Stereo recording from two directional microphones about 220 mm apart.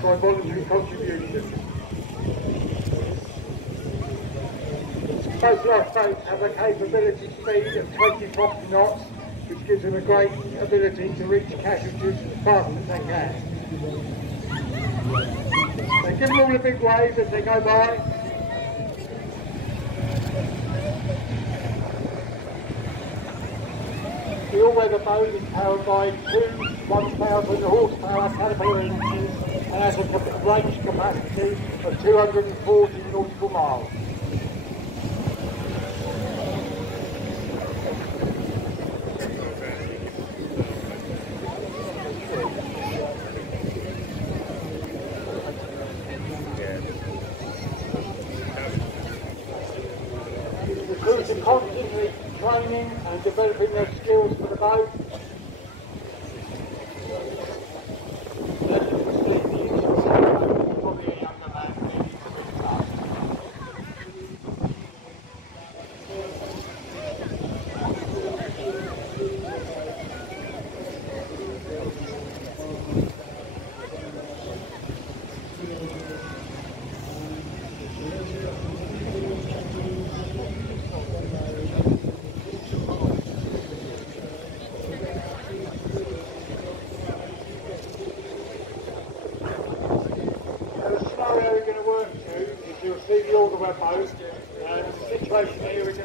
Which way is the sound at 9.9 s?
45° left (ahead or behind).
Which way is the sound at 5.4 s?
50° left (ahead or behind).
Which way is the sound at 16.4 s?
45° left (ahead or behind).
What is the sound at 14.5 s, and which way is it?
Bow-wow, 15° left (ahead or behind).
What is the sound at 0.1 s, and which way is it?
Speech, 50° left (ahead or behind).